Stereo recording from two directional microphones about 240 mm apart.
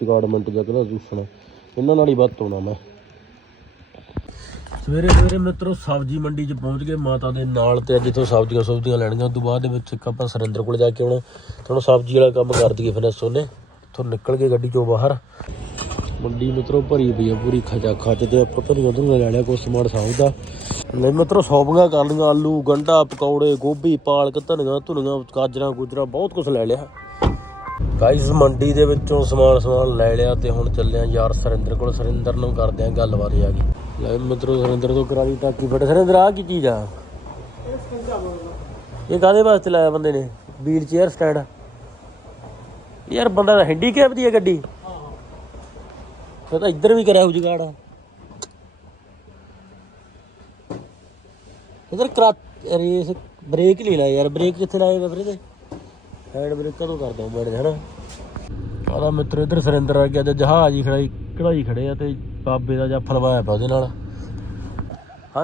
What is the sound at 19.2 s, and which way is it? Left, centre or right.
Speech, centre.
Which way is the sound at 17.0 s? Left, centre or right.
Centre.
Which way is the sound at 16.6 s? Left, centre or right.
Left.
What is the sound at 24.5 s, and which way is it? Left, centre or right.
Speech, centre.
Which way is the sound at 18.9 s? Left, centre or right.
Left.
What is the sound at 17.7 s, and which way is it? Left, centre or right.
A man's voice, left.